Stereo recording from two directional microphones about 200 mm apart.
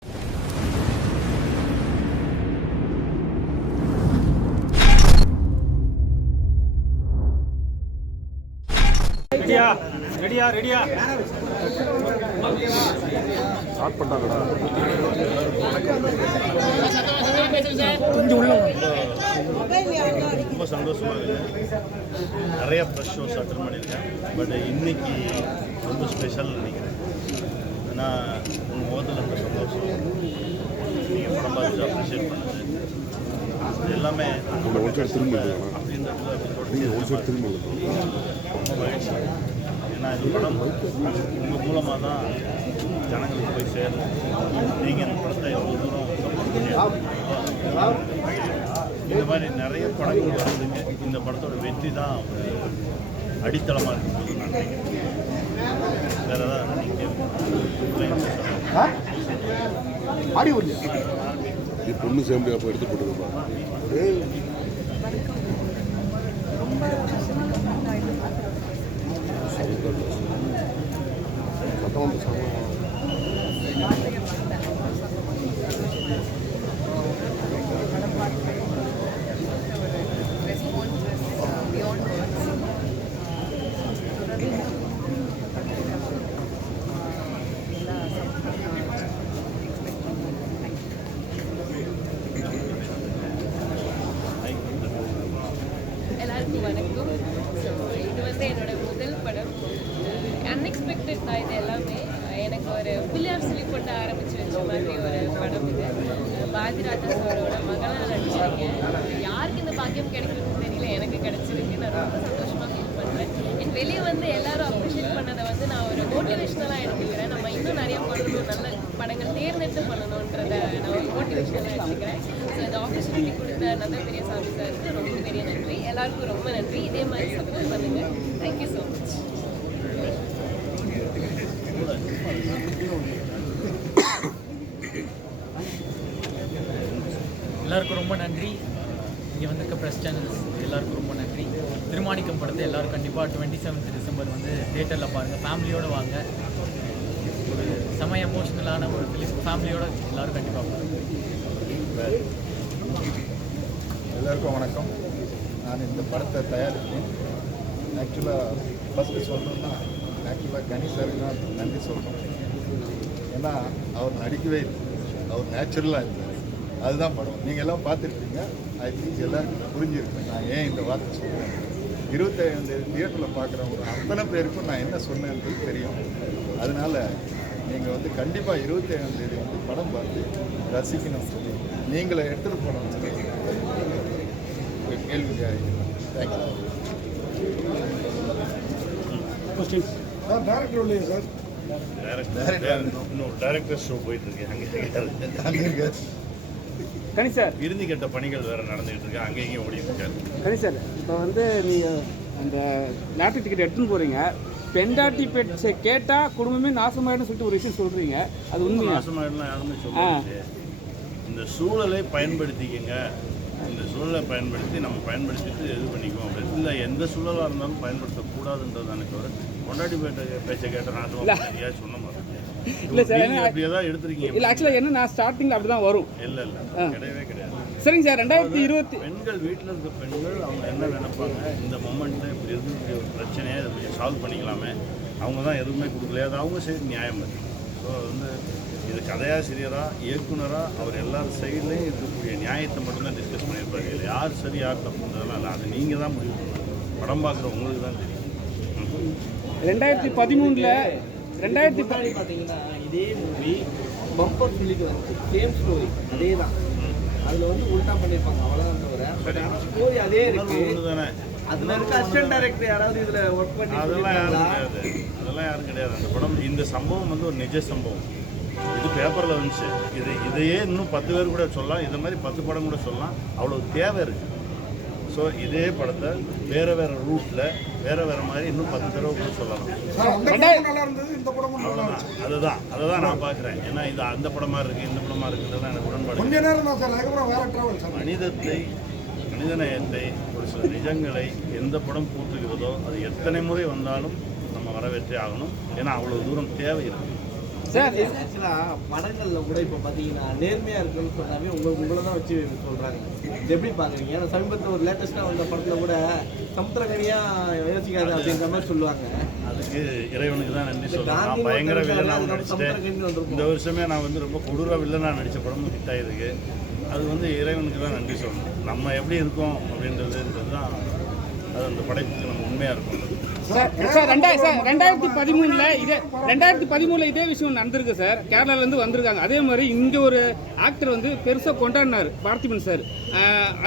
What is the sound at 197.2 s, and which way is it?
Speech, 15° left (ahead or behind).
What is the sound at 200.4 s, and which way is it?
Speech, 20° left (ahead or behind).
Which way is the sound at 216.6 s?
Centre (ahead or behind).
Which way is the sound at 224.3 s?
20° left (ahead or behind).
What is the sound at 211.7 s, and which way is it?
Speech, centre (ahead or behind).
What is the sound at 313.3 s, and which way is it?
A man's voice, centre (ahead or behind).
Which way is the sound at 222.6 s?
20° left (ahead or behind).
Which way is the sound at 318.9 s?
Centre (ahead or behind).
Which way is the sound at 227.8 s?
25° left (ahead or behind).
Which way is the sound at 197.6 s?
Centre (ahead or behind).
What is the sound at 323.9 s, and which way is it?
Speech, 20° left (ahead or behind).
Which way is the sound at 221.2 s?
20° left (ahead or behind).